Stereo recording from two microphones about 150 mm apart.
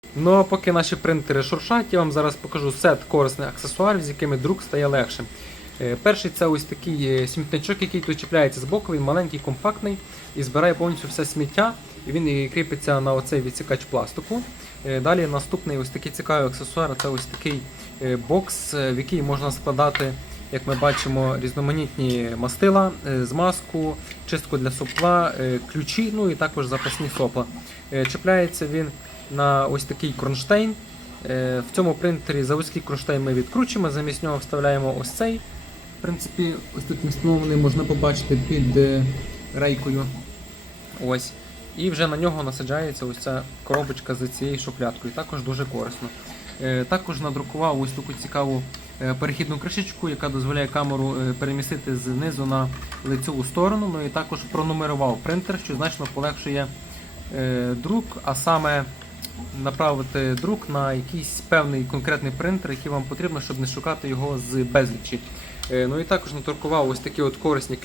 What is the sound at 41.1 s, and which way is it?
Speech, centre (ahead or behind).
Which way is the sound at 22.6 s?
5° left (ahead or behind).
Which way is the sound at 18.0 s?
Centre (ahead or behind).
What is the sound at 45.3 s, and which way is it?
Speech, 5° right (ahead or behind).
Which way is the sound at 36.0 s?
20° right (ahead or behind).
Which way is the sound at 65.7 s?
5° left (ahead or behind).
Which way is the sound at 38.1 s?
20° right (ahead or behind).